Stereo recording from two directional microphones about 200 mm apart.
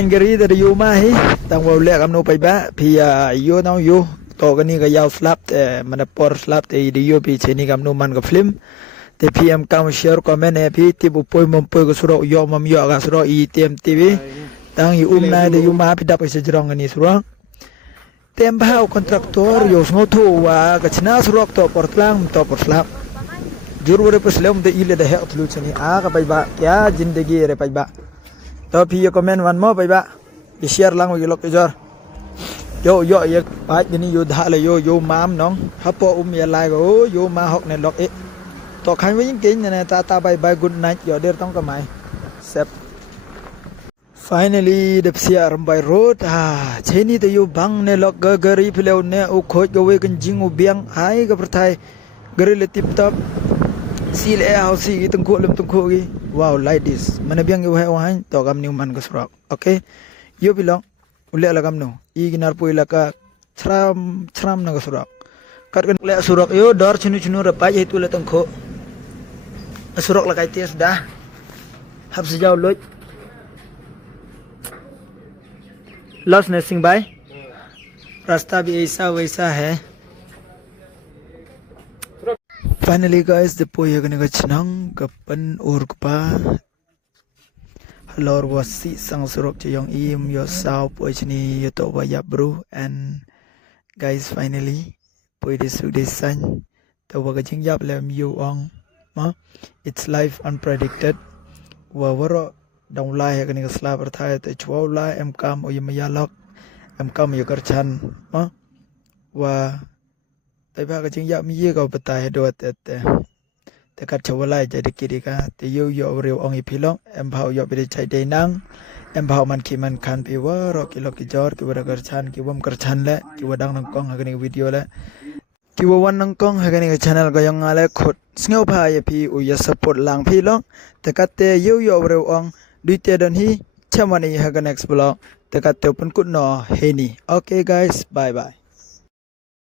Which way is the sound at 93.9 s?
55° left (ahead or behind).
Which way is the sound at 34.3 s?
30° left (ahead or behind).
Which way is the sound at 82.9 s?
45° left (ahead or behind).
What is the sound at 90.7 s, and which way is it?
Speech, 60° left (ahead or behind).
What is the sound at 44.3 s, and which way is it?
Speech, 30° left (ahead or behind).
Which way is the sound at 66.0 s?
25° left (ahead or behind).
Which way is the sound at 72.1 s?
20° left (ahead or behind).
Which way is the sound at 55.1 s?
40° left (ahead or behind).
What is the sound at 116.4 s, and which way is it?
A man's voice, 50° left (ahead or behind).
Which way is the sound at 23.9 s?
45° left (ahead or behind).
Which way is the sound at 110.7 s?
45° left (ahead or behind).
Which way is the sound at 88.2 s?
55° left (ahead or behind).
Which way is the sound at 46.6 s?
40° left (ahead or behind).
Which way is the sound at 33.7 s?
20° left (ahead or behind).